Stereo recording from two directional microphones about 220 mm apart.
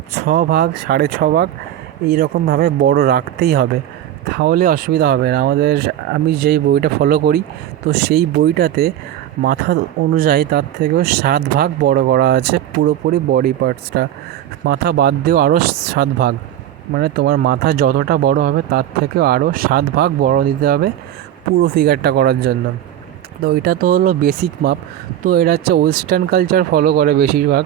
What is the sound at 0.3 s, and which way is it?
Speech, 40° right (ahead or behind).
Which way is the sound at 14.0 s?
45° right (ahead or behind).